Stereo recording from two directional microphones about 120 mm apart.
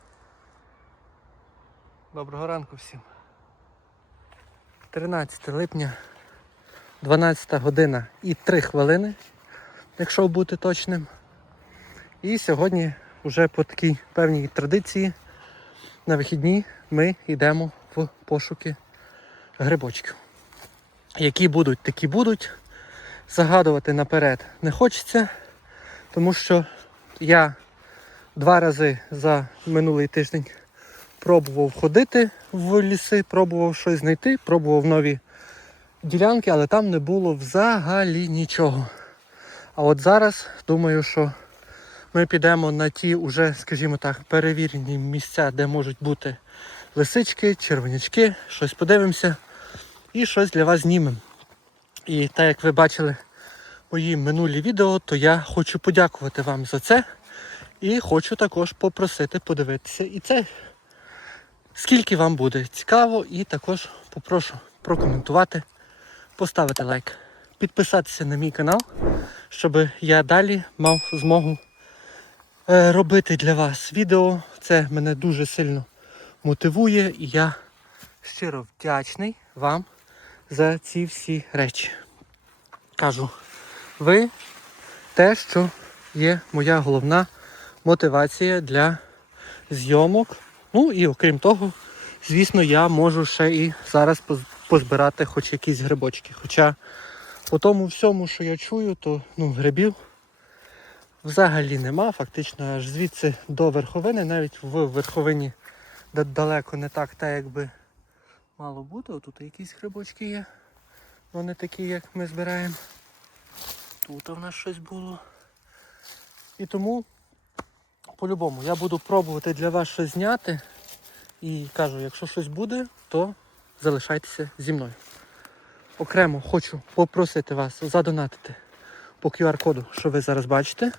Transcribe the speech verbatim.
Доброго ранку всім. тринадцяте липня, дванадцята година і три хвилини, якщо бути точним. І сьогодні вже по такій певній традиції на вихідні ми йдемо в пошуки грибочків. Які будуть, такі будуть. Загадувати наперед не хочеться, тому що я два рази за минулий тиждень пробував ходити в ліси, пробував щось знайти, пробував нові ділянки, але там не було взагалі нічого. А от зараз думаю, що ми підемо на ті уже, скажімо так, перевірені місця, де можуть бути лисички, червонячки, щось подивимося і щось для вас знімемо. І так як ви бачили мої минулі відео, то я хочу подякувати вам за це. І хочу також попросити подивитися і це. Скільки вам буде цікаво, і також попрошу прокоментувати, поставити лайк, підписатися на мій канал, щоб я далі мав змогу е, робити для вас відео. Це мене дуже сильно мотивує і я щиро вдячний вам за ці всі речі. Кажу, ви те, що є моя головна мотивація для зйомок. Ну і окрім того, звісно, я можу ще і зараз позбирати хоч якісь грибочки. Хоча по тому всьому, що я чую, то ну, грибів взагалі нема. Фактично аж звідси до верховини, навіть в верховині далеко не так, та якби мало бути. Отут якісь грибочки є. Вони такі, як ми збираємо. Тут у нас щось було. І тому, по-любому, я буду пробувати для вас щось зняти. І кажу, якщо щось буде, то залишайтеся зі мною. Окремо хочу попросити вас задонатити по ку ар коду, що ви зараз бачите.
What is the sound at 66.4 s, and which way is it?
Speech, 55° left (ahead or behind).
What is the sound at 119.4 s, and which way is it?
Speech, 70° left (ahead or behind).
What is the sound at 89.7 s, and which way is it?
Speech, 60° left (ahead or behind).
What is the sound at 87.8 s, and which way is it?
Speech, 40° left (ahead or behind).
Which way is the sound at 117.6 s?
30° left (ahead or behind).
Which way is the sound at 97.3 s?
30° left (ahead or behind).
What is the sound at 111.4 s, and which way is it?
Speech, 35° left (ahead or behind).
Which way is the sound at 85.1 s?
25° left (ahead or behind).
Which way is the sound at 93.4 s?
35° left (ahead or behind).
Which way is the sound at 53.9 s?
55° left (ahead or behind).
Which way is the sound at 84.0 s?
40° left (ahead or behind).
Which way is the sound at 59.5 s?
70° left (ahead or behind).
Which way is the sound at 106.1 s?
30° left (ahead or behind).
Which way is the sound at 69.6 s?
65° left (ahead or behind).